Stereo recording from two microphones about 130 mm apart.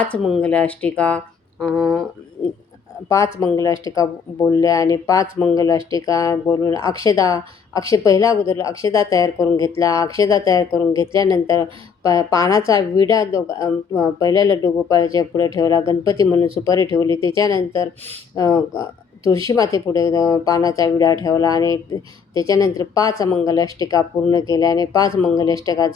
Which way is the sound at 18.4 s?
25° left (ahead or behind).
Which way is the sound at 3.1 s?
25° left (ahead or behind).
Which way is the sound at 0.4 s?
10° left (ahead or behind).